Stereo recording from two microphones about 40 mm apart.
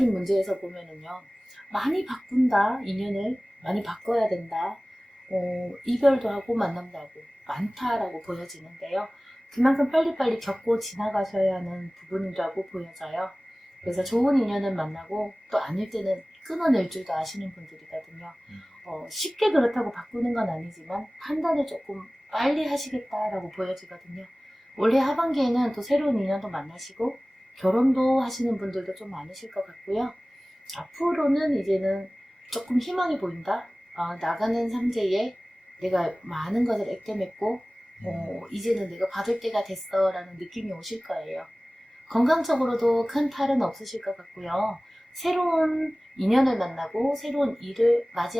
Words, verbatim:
문제에서 보면은요, 많이 바꾼다, 인연을 많이 바꿔야 된다, 어, 이별도 하고 만남도 하고 많다라고 보여지는데요. 그만큼 빨리빨리 겪고 지나가셔야 하는 부분이라고 보여져요. 그래서 좋은 인연을 만나고 또 아닐 때는 끊어낼 줄도 아시는 분들이거든요. 어, 쉽게 그렇다고 바꾸는 건 아니지만 판단을 조금 빨리 하시겠다라고 보여지거든요. 올해 하반기에는 또 새로운 인연도 만나시고 결혼도 하시는 분들도 좀 많으실 것 같고요. 앞으로는 이제는 조금 희망이 보인다. 어, 나가는 삼재에 내가 많은 것을 액땜했고 어, 이제는 내가 받을 때가 됐어 라는 느낌이 오실 거예요. 건강적으로도 큰 탈은 없으실 것 같고요. 새로운 인연을 만나고 새로운 일을 맞이하는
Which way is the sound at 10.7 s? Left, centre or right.
Centre.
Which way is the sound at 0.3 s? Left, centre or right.
Centre.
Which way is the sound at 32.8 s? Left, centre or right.
Centre.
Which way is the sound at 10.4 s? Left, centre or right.
Centre.